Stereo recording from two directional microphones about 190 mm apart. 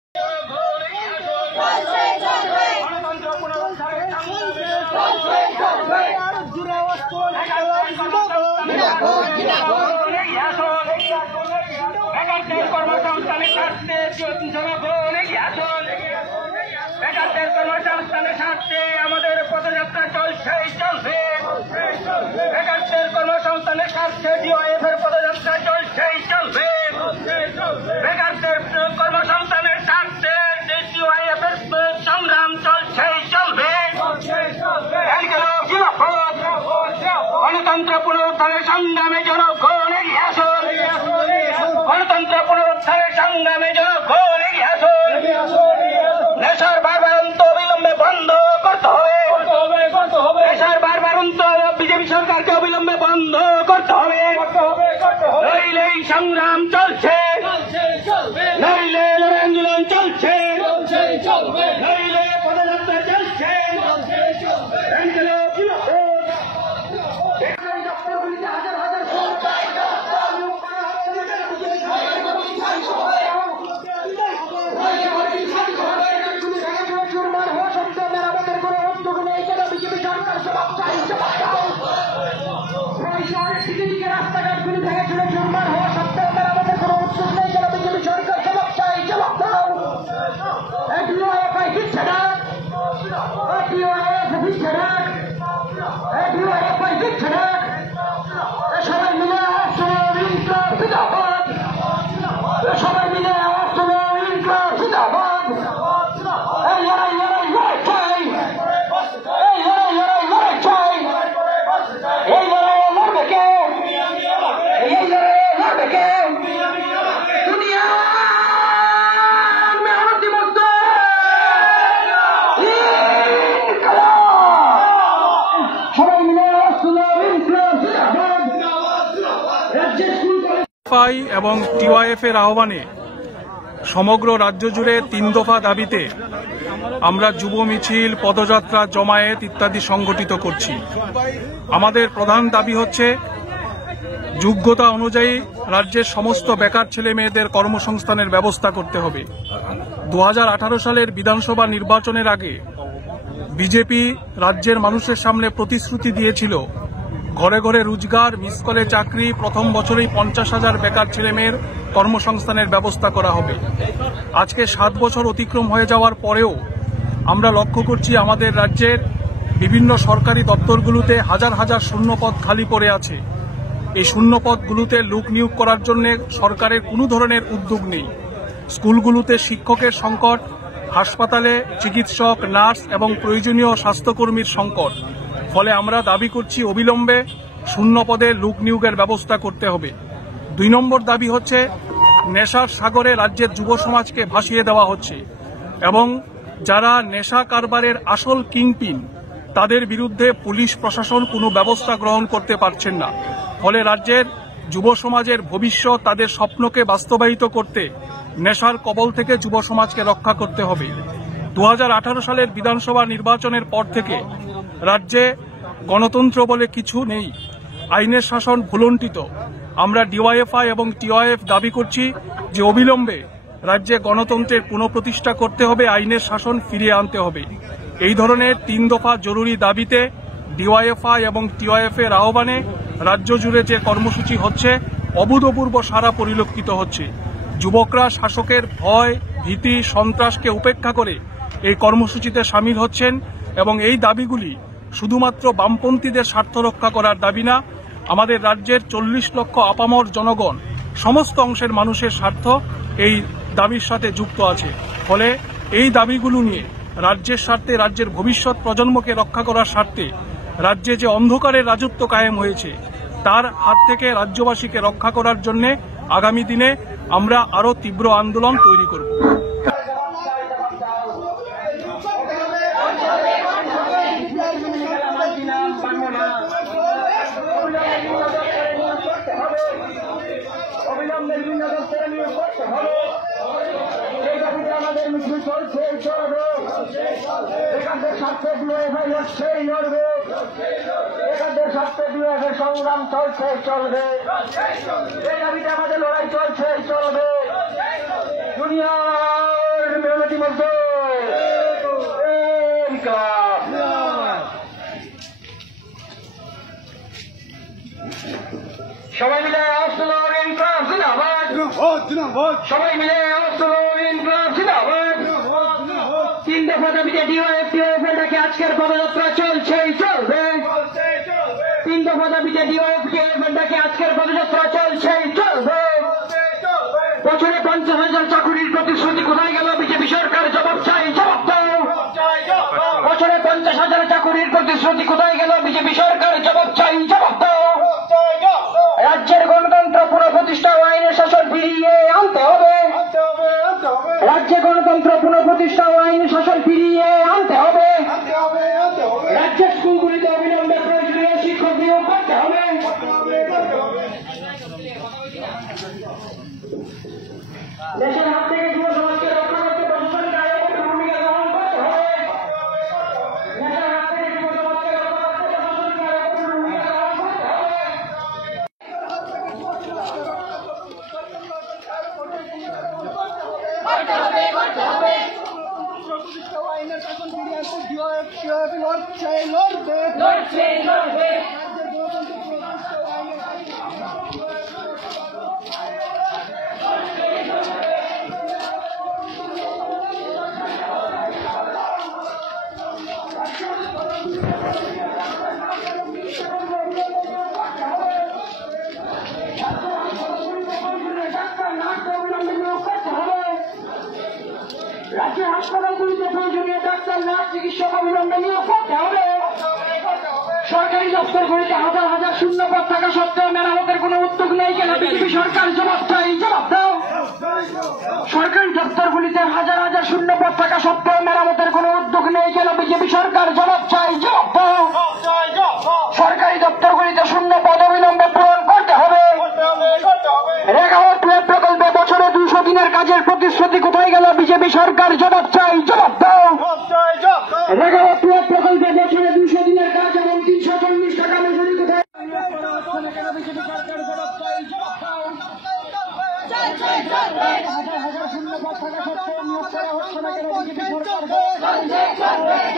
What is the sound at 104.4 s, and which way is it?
Music, 10° right (ahead or behind).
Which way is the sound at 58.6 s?
25° right (ahead or behind).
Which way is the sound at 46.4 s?
10° left (ahead or behind).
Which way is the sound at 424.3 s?
5° left (ahead or behind).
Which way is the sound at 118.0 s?
Centre (ahead or behind).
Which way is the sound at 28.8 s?
10° left (ahead or behind).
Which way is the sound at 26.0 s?
10° left (ahead or behind).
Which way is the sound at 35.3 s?
15° left (ahead or behind).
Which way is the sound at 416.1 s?
5° left (ahead or behind).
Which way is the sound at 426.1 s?
10° left (ahead or behind).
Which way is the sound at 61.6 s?
50° right (ahead or behind).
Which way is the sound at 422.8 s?
10° left (ahead or behind).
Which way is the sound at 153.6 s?
15° left (ahead or behind).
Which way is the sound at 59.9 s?
35° right (ahead or behind).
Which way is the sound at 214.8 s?
15° left (ahead or behind).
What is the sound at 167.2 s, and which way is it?
A man's voice, 20° left (ahead or behind).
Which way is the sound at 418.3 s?
Centre (ahead or behind).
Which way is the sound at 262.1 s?
15° left (ahead or behind).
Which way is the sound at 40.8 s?
15° left (ahead or behind).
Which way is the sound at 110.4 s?
10° right (ahead or behind).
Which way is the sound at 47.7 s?
15° left (ahead or behind).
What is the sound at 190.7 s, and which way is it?
A man's voice, 15° left (ahead or behind).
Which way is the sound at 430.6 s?
10° left (ahead or behind).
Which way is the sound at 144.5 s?
15° left (ahead or behind).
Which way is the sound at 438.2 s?
25° right (ahead or behind).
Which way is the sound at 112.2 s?
5° right (ahead or behind).